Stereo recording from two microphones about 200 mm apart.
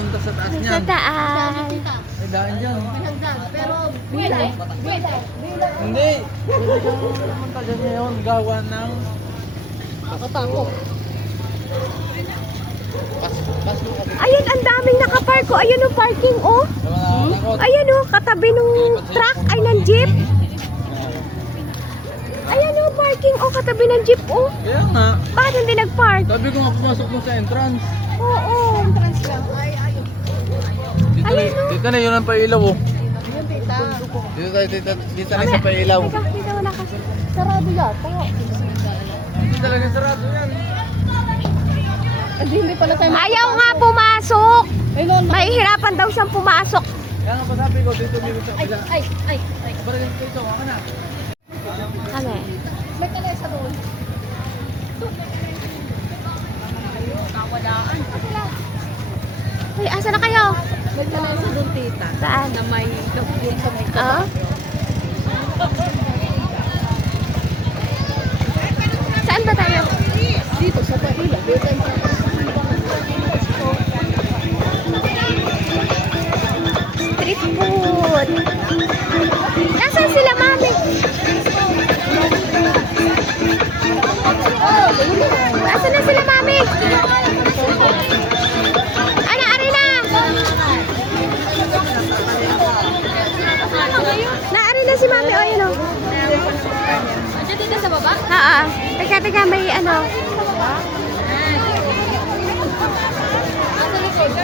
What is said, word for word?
Punta sa taas niyan. Sa taas. May daan dyan. May hanggang. Pero bilang. Bilang. Hindi. Pwede kang pumunta dyan ngayon. Gawa ng nakatakot. Pas, pas mo kasi. Ayun, ang daming nakapark ko. Ayun yung parking, oh. Hmm? Ayun, oh. Katabi nung truck ay ng jeep. Ayan yung parking, oh. Katabi ng jeep, oh. Kaya nga. Bakit hindi nag-park? Sabi ko nga pumasok mo sa entrance. Oo, oo. Entrance lang. Ay, ayun. Dito na, no? Dito na yun ang pailaw, oh. Ayun, tita. Dito tayo, dito, dito na sa pailaw. Dito, dito na kasi. Sarado yata. Hindi talaga sarado yan. Hindi pala tayo. Ayaw nga pumasok. Mahihirapan daw siyang pumasok. Kaya nga pa sabi ko, dito dito sa pila. Ay, ay, ay. Barang dito, waka na. Ano eh? May kalesa doon. Nakawalaan. Ay, asa na kayo? May kalesa doon, tita. Saan? Na may yung sa may kalesa. Oo? Saan ba tayo? Dito, sa pila. Dito tayo. Street food. Nasaan sila, mami? Nasaan na sila, mami? Ano, Arina? Na-ari na si mami, o yun, o. Andiyan dito sa baba? Oo. Teka, teka, may ano.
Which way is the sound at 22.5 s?
20° left (ahead or behind).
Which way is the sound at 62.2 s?
10° left (ahead or behind).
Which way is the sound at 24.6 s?
65° left (ahead or behind).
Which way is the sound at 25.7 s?
5° left (ahead or behind).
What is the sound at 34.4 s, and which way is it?
Speech, 50° left (ahead or behind).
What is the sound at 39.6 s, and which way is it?
Speech, 65° right (ahead or behind).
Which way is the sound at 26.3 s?
65° left (ahead or behind).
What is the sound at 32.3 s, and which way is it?
Speech, 20° left (ahead or behind).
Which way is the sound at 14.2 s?
10° left (ahead or behind).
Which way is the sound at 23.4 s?
10° left (ahead or behind).